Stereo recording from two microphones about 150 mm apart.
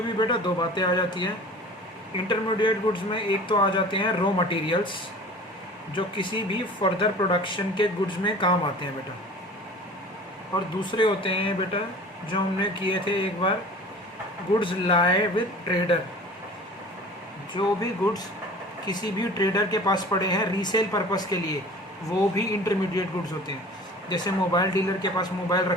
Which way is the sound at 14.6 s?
35° left (ahead or behind).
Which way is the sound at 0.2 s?
30° left (ahead or behind).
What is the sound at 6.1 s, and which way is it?
Speech, 35° left (ahead or behind).